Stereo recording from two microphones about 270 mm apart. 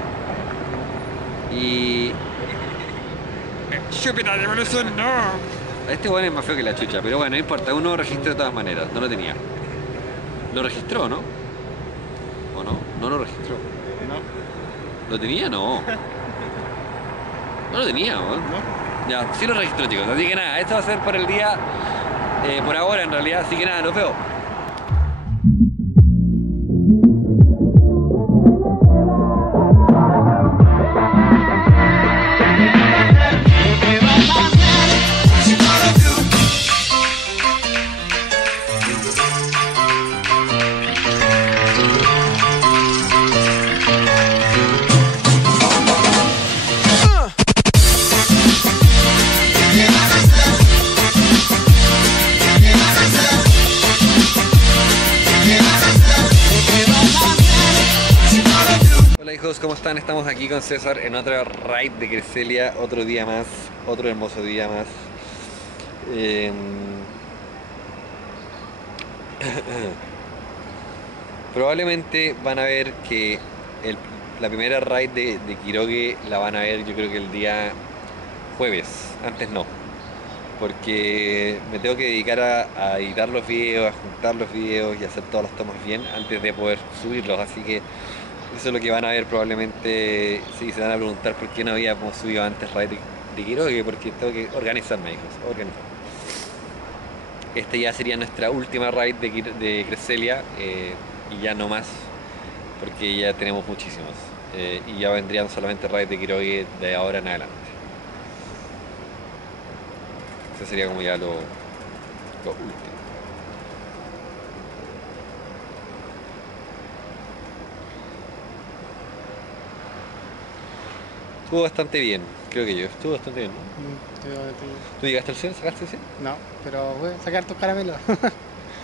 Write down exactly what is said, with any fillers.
Y... ¡Chúpita de evolución! ¡No! Este bueno es más feo que la chucha, pero bueno, no importa. Uno registró de todas maneras. No lo tenía. Lo registró, ¿no? ¿O no? No lo registró. No. ¿Lo tenía? No. No lo tenía, ¿no? No. Ya, sí lo registró, chicos. Así que nada, esto va a ser por el día... Eh, por ahora, en realidad. Así que nada, los veo. ¿Cómo están? Estamos aquí con César en otra raid de Cresselia, otro día más, otro hermoso día más. Eh... Probablemente van a ver que el, la primera raid de, de Quirogue la van a ver yo creo que el día jueves, antes no, porque me tengo que dedicar a, a editar los videos, a juntar los videos y hacer todas las tomas bien antes de poder subirlos, así que eso es lo que van a ver probablemente. Sí, se van a preguntar por qué no habíamos subido antes raid de, de Quirogue, porque tengo que organizarme, hijos, organizarme. Esta ya sería nuestra última raid de, de Cresselia, eh, y ya no más, porque ya tenemos muchísimos. Eh, y ya vendrían solamente raid de Quirogue de ahora en adelante. Eso sería como ya lo, lo último. Estuvo bastante bien, creo que yo. Estuvo bastante bien, ¿no? Mm, estoy... ¿Tú llegaste al cien? ¿Sacaste el cien? No, pero voy a sacar tus caramelos.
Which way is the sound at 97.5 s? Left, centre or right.
Centre.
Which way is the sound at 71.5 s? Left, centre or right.
Centre.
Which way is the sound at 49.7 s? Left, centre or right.
Centre.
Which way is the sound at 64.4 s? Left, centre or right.
Centre.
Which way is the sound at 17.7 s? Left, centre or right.
Centre.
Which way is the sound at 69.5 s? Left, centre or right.
Centre.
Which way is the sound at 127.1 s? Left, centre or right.
Centre.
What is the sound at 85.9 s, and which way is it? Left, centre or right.
Speech, centre.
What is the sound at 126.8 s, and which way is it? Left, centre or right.
Speech, left.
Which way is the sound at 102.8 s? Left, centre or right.
Centre.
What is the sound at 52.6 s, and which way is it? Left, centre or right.
Music, centre.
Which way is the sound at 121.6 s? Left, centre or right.
Centre.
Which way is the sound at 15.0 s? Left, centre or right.
Centre.